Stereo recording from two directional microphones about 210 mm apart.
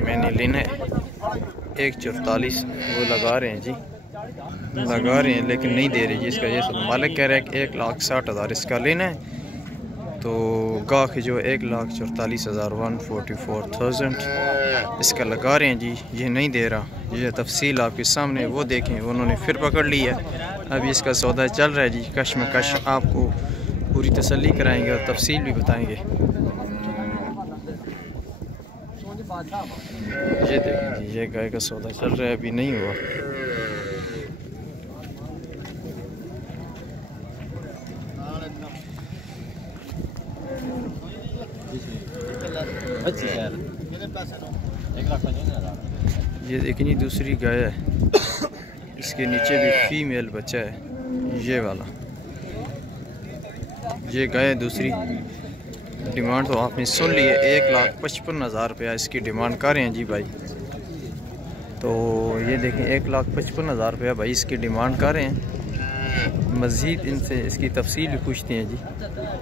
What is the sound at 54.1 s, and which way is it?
Speech, centre (ahead or behind).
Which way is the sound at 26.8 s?
35° right (ahead or behind).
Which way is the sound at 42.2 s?
10° left (ahead or behind).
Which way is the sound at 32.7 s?
45° right (ahead or behind).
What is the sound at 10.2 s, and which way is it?
Speech, centre (ahead or behind).